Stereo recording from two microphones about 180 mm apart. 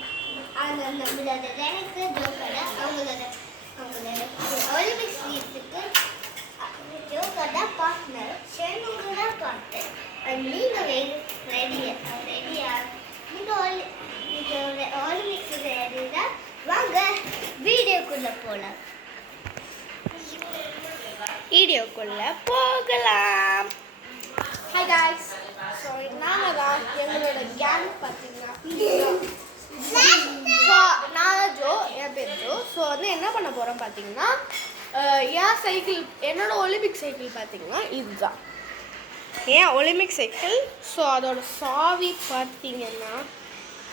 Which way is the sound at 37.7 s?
25° right (ahead or behind).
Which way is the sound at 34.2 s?
5° left (ahead or behind).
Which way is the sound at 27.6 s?
25° left (ahead or behind).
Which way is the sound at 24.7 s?
30° left (ahead or behind).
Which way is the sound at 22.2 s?
10° left (ahead or behind).